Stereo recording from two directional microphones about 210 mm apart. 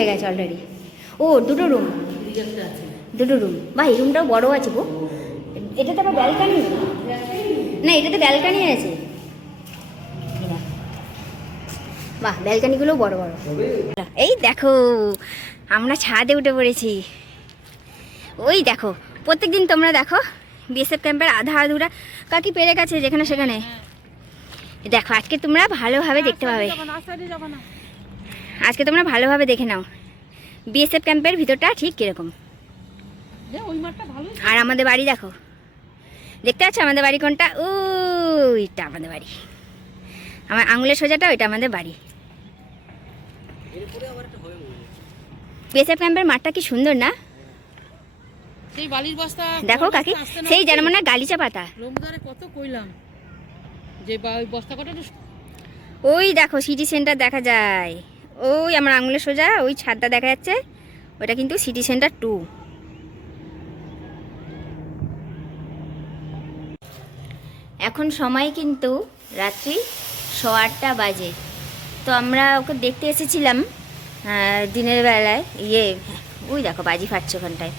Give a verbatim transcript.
হয়ে গেছে অলরেডি। ও দুটো রুম, দুটো রুম। বা এই রুমটাও বড় আছে গো। এটাতে আবার ব্যালকানি না, এটাতে ব্যালকানি আছে। বাহ, ব্যালকানিগুলো বড় বড়। এই দেখো আমরা ছাদে উঠে পড়েছি। ওই দেখো প্রত্যেকদিন তোমরা দেখো বিএসএফ ক্যাম্পের আধা আধুরা কাকি পেরে গেছে যেখানে সেখানে। দেখো আজকে তোমরা ভালোভাবে দেখতে পাবে, আজকে তোমরা ভালোভাবে দেখে নাও বিএসএফ ক্যাম্পের ভিতরটা ঠিক কীরকম। আর আমাদের বাড়ি দেখো, দেখতে পাচ্ছ আমাদের বাড়ি কোনটা? ওইটা আমাদের বাড়ি, আমার আঙুলের সোজাটা ওইটা আমাদের বাড়ি। বিএসএফ ক্যাম্পের মাঠটা কি সুন্দর না? সেই বালির বস্তা দেখো কাকি, সেই যেন মনে হয় গালিচা পাতা। কত কইলাম যে বস্তা কটা। ওই দেখো সিটি সেন্টার দেখা যায়, ওই আমার আঙুলের সোজা ওই ছাদটা দেখা যাচ্ছে, ওইটা কিন্তু সিটি সেন্টার টু। এখন সময় কিন্তু রাত্রি সোয়া আটটা বাজে। তো আমরা ওকে দেখতে এসেছিলাম দিনের বেলায়। ইয়ে ওই দেখো বাজি ফাটছে ওখানটায়।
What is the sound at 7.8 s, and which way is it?
A woman's voice, 5° right (ahead or behind).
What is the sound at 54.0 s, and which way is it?
Speech, 50° left (ahead or behind).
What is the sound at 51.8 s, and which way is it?
Speech, 60° left (ahead or behind).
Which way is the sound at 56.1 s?
Centre (ahead or behind).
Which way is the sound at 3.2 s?
10° right (ahead or behind).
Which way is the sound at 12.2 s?
Centre (ahead or behind).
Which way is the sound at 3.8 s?
Centre (ahead or behind).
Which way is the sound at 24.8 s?
Centre (ahead or behind).